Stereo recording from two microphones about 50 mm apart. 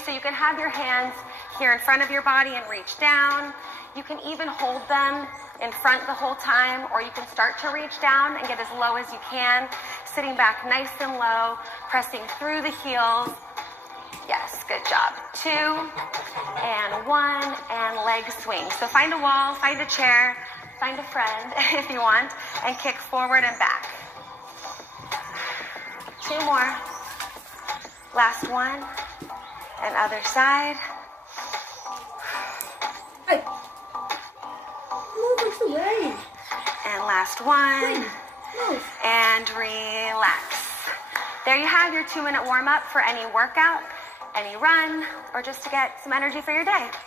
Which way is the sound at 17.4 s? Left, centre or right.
Left.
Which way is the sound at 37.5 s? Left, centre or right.
Left.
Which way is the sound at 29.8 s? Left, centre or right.
Left.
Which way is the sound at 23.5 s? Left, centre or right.
Left.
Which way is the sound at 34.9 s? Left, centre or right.
Left.